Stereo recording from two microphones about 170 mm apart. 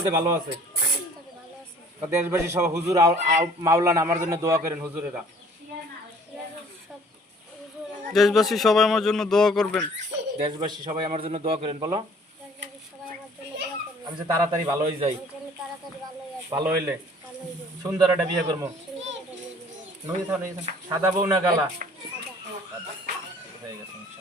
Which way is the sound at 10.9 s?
30° right (ahead or behind).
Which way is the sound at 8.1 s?
Centre (ahead or behind).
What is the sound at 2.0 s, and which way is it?
A man's voice, 15° right (ahead or behind).